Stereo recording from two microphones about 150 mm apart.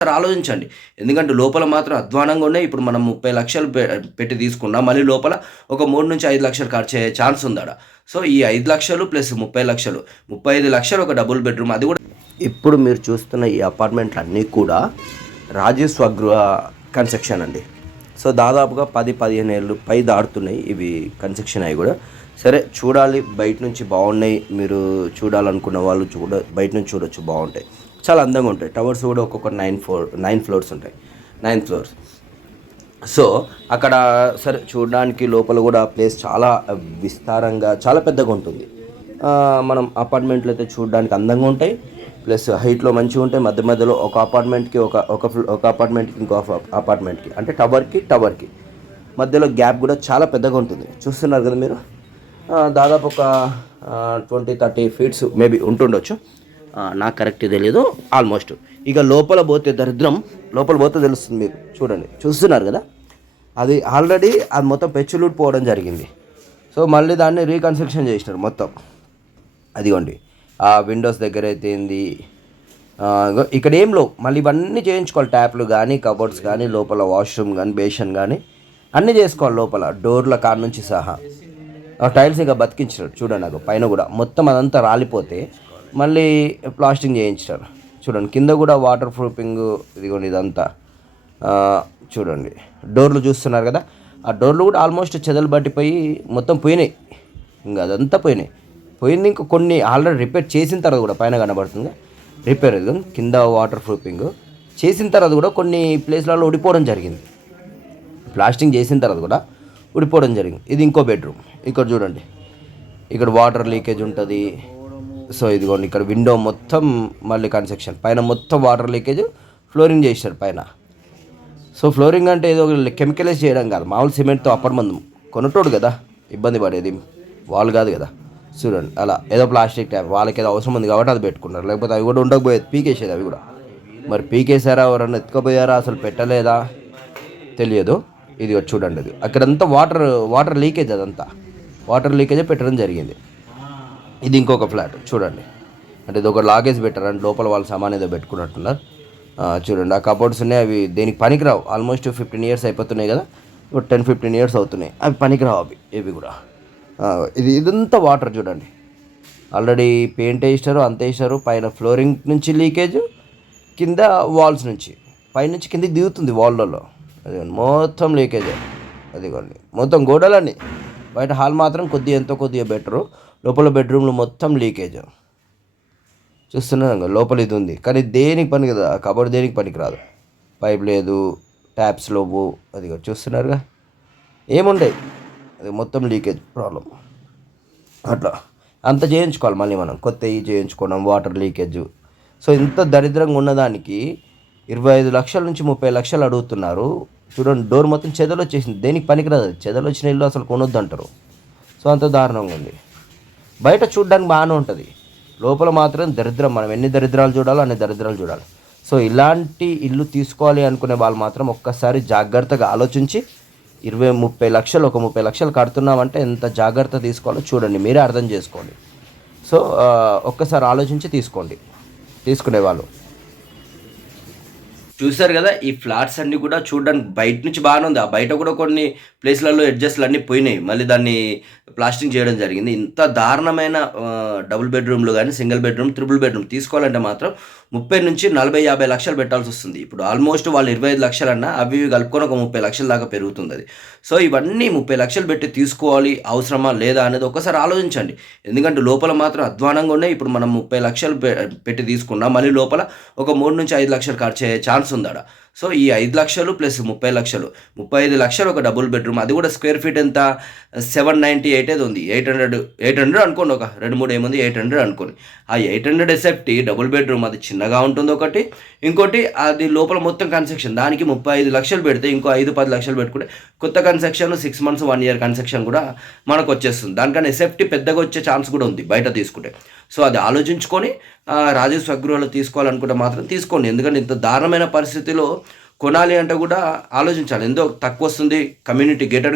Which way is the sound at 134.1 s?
Centre (ahead or behind).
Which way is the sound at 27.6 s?
5° left (ahead or behind).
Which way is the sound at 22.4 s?
5° right (ahead or behind).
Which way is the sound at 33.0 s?
5° right (ahead or behind).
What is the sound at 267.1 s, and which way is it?
Speech, 5° left (ahead or behind).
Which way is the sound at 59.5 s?
10° right (ahead or behind).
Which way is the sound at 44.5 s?
25° right (ahead or behind).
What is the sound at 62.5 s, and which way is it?
Speech, 5° right (ahead or behind).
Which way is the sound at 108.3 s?
5° right (ahead or behind).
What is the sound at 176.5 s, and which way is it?
A man's voice, centre (ahead or behind).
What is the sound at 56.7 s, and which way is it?
Speech, 10° left (ahead or behind).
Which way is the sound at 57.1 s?
Centre (ahead or behind).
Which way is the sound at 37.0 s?
20° right (ahead or behind).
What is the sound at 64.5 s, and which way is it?
Speech, 20° right (ahead or behind).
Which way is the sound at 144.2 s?
5° right (ahead or behind).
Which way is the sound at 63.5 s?
35° right (ahead or behind).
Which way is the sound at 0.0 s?
5° left (ahead or behind).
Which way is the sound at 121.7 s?
Centre (ahead or behind).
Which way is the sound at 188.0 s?
20° right (ahead or behind).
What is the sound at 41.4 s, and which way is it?
A man's voice, 40° right (ahead or behind).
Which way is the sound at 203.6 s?
5° right (ahead or behind).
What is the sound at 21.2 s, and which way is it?
Speech, 5° right (ahead or behind).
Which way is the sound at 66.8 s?
Centre (ahead or behind).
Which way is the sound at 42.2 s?
30° right (ahead or behind).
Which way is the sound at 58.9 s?
20° right (ahead or behind).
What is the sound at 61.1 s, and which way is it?
A man's voice, 25° right (ahead or behind).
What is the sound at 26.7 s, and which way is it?
A man's voice, 20° right (ahead or behind).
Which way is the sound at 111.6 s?
5° right (ahead or behind).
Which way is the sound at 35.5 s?
20° right (ahead or behind).